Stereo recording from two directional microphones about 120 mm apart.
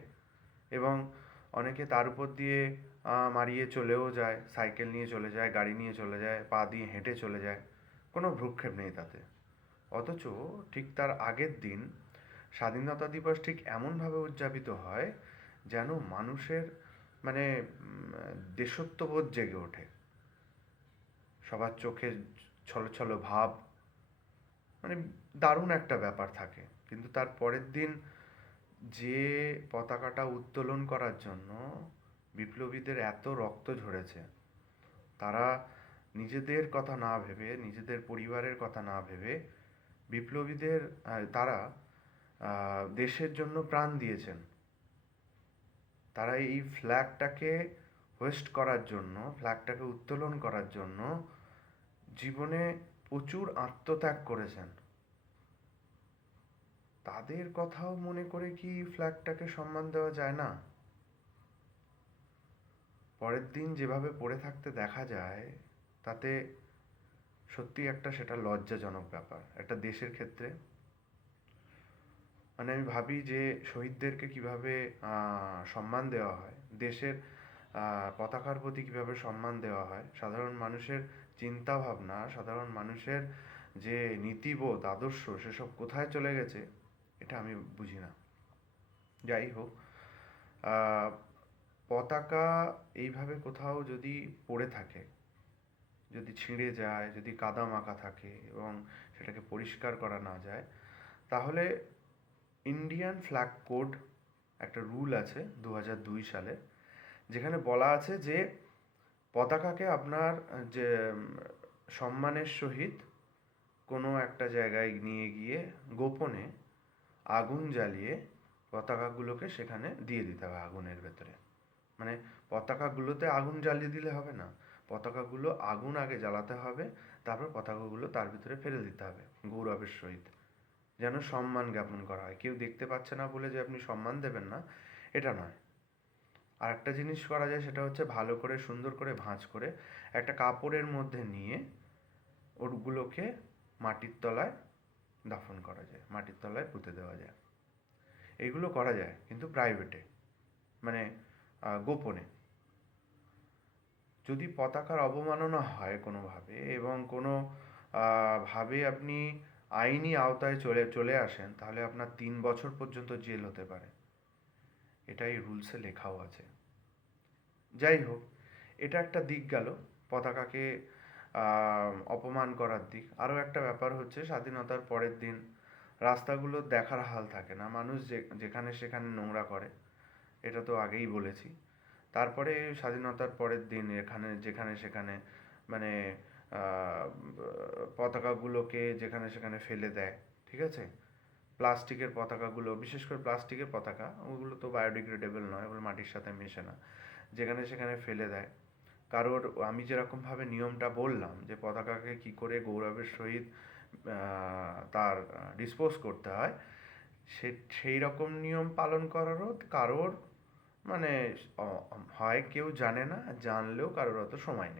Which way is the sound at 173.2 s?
45° right (ahead or behind).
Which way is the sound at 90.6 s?
45° right (ahead or behind).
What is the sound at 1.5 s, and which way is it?
Speech, 45° right (ahead or behind).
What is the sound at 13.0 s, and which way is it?
Speech, 45° right (ahead or behind).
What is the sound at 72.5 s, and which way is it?
A man's voice, 45° right (ahead or behind).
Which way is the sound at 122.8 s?
45° right (ahead or behind).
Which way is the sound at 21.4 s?
45° right (ahead or behind).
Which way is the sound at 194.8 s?
45° right (ahead or behind).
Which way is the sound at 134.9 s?
45° right (ahead or behind).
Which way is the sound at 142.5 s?
10° left (ahead or behind).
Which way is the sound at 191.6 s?
45° right (ahead or behind).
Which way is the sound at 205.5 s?
45° right (ahead or behind).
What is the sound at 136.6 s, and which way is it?
A man's voice, 45° right (ahead or behind).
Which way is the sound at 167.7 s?
45° right (ahead or behind).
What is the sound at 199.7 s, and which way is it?
Speech, 45° right (ahead or behind).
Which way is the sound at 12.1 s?
45° right (ahead or behind).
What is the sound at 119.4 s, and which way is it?
A man's voice, 45° right (ahead or behind).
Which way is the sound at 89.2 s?
45° right (ahead or behind).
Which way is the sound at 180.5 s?
45° right (ahead or behind).